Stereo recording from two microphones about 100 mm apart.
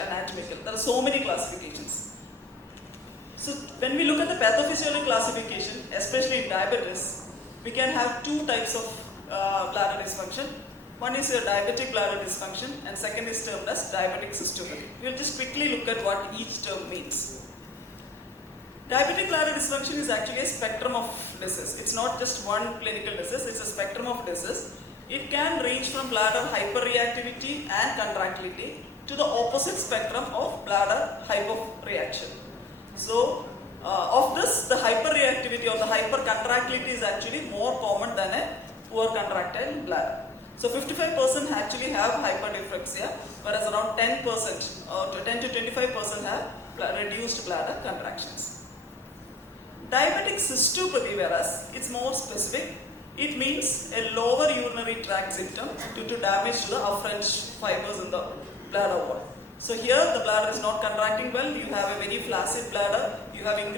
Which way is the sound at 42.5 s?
20° left (ahead or behind).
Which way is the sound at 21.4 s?
20° left (ahead or behind).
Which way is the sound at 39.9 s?
20° left (ahead or behind).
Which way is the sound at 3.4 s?
20° left (ahead or behind).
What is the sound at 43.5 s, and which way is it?
A man's voice, 20° left (ahead or behind).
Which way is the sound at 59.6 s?
20° left (ahead or behind).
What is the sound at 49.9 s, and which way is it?
A man's voice, 20° left (ahead or behind).